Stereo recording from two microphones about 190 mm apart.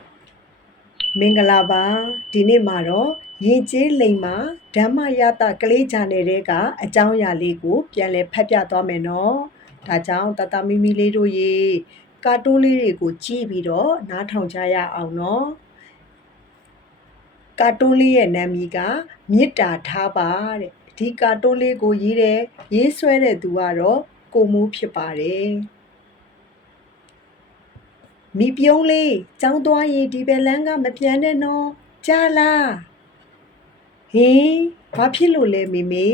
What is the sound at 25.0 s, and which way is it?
A woman's voice, 30° left (ahead or behind).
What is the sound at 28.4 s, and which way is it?
A woman's voice, 30° left (ahead or behind).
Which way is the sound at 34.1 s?
30° left (ahead or behind).